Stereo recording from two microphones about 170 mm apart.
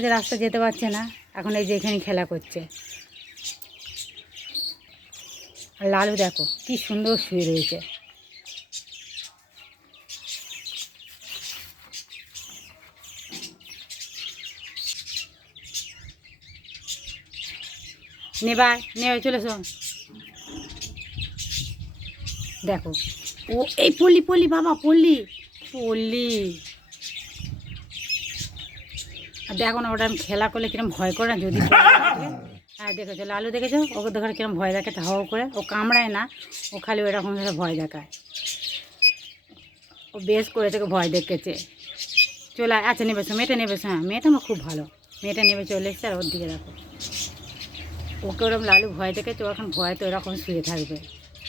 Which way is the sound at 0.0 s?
10° right (ahead or behind).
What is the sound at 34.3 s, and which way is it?
Speech, 5° right (ahead or behind).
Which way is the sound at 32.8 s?
5° right (ahead or behind).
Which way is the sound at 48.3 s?
Centre (ahead or behind).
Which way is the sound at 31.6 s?
30° right (ahead or behind).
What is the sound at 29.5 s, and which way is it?
Speech, centre (ahead or behind).